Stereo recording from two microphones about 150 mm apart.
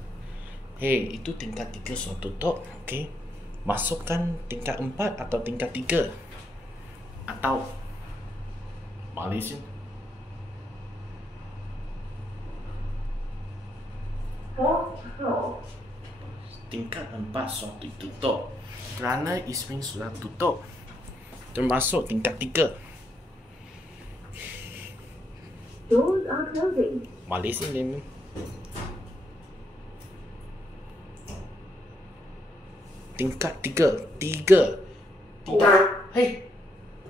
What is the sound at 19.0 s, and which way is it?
Speech, 20° right (ahead or behind).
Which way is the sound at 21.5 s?
15° right (ahead or behind).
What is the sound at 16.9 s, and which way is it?
Speech, 40° right (ahead or behind).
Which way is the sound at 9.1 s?
15° right (ahead or behind).